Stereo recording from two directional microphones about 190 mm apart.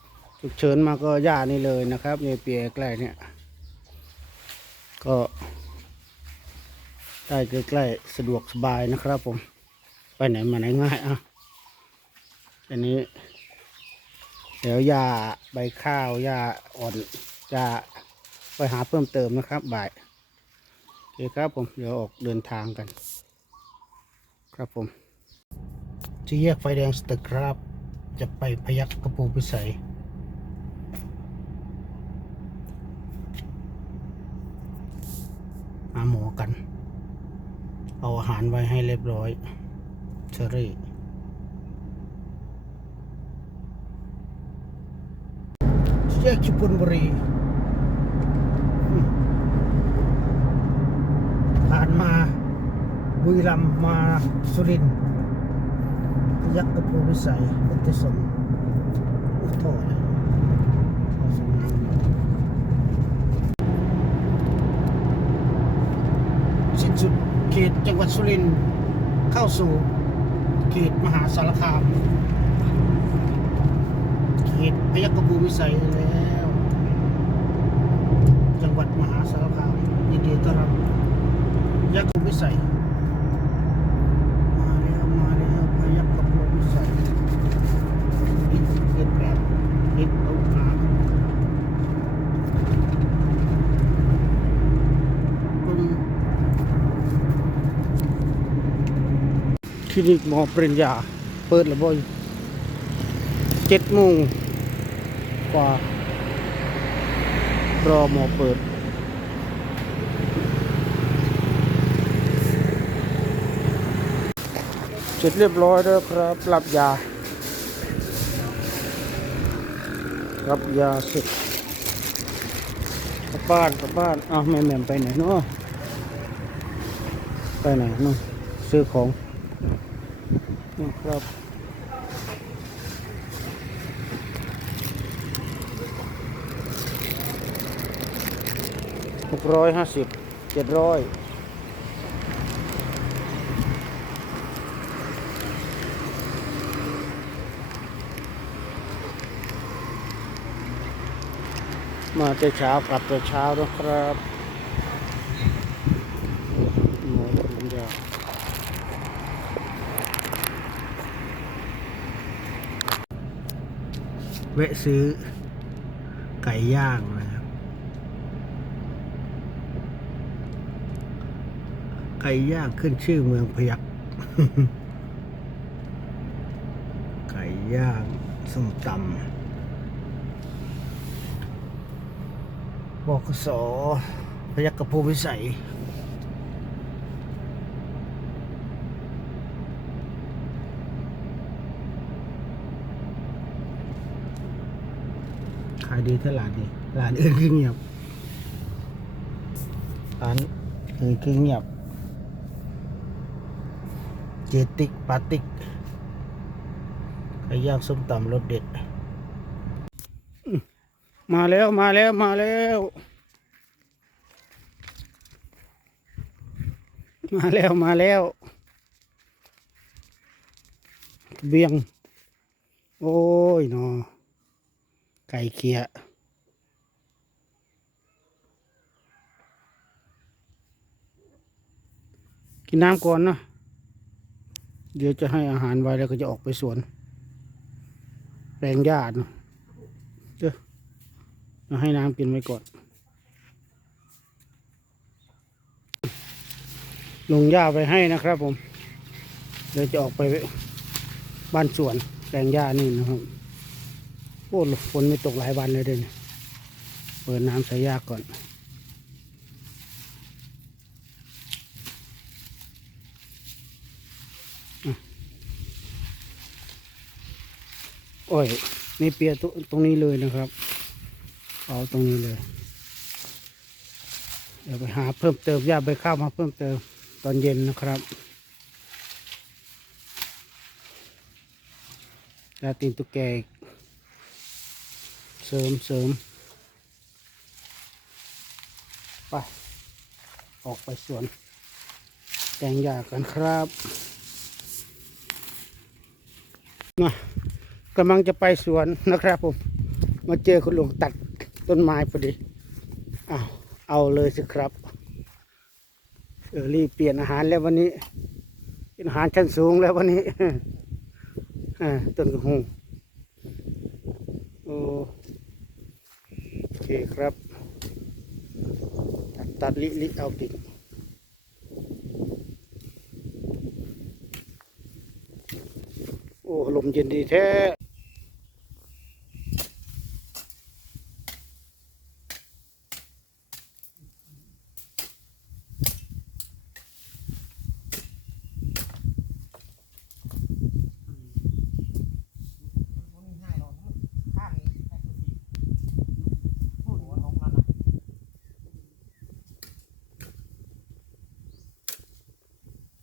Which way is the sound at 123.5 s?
5° left (ahead or behind).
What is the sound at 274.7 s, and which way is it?
Speech, centre (ahead or behind).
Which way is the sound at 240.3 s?
15° right (ahead or behind).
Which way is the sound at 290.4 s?
10° left (ahead or behind).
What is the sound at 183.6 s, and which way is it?
Speech, 15° left (ahead or behind).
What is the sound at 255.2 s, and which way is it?
Speech, 10° left (ahead or behind).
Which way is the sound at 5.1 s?
5° right (ahead or behind).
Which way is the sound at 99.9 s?
Centre (ahead or behind).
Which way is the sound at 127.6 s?
15° left (ahead or behind).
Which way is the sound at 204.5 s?
15° right (ahead or behind).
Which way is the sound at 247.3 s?
15° left (ahead or behind).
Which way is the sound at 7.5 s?
15° left (ahead or behind).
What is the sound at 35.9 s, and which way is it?
A man's voice, 5° right (ahead or behind).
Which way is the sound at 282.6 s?
10° left (ahead or behind).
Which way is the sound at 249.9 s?
10° left (ahead or behind).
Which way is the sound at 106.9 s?
55° left (ahead or behind).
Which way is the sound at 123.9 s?
20° left (ahead or behind).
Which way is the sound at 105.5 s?
45° left (ahead or behind).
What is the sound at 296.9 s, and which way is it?
Speech, 5° left (ahead or behind).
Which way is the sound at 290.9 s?
10° left (ahead or behind).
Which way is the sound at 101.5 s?
25° left (ahead or behind).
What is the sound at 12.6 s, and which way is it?
Speech, 5° left (ahead or behind).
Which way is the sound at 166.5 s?
5° left (ahead or behind).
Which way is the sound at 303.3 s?
25° left (ahead or behind).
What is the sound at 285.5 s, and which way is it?
Speech, 10° right (ahead or behind).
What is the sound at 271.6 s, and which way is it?
Speech, 10° left (ahead or behind).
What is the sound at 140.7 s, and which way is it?
Speech, 25° left (ahead or behind).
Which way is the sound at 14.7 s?
15° left (ahead or behind).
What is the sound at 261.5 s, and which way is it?
Shuffling cards, centre (ahead or behind).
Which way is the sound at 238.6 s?
5° right (ahead or behind).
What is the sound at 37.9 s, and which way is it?
Speech, centre (ahead or behind).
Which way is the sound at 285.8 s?
5° left (ahead or behind).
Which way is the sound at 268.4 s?
5° right (ahead or behind).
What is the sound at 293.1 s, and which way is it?
Speech, 5° right (ahead or behind).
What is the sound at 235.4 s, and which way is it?
Speech, centre (ahead or behind).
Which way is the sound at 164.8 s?
5° left (ahead or behind).